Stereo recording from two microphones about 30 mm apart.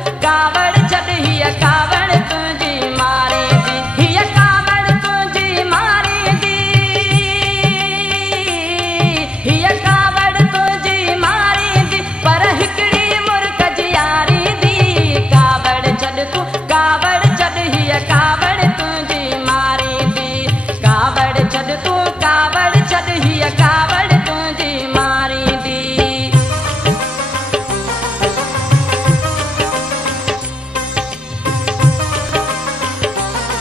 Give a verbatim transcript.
कावड़ छड़ हिय कावड़ तुझी मारे दी, हिय कावड़ तुझी मारे दी, हिय कावड़ तुझी मारे दी, पर हिकड़ी मुर्ख जियारी दी। कावड़ छड़ तू कावड़ छड़ हिय कावड़ तुझी मारे दी, कावड़ छड़ तू कावड़ छड़ हिय कावड़ तुझी मारे दी।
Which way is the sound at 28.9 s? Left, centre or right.
Right.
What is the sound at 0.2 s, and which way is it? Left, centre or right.
Music, right.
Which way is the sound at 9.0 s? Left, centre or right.
Right.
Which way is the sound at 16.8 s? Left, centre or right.
Right.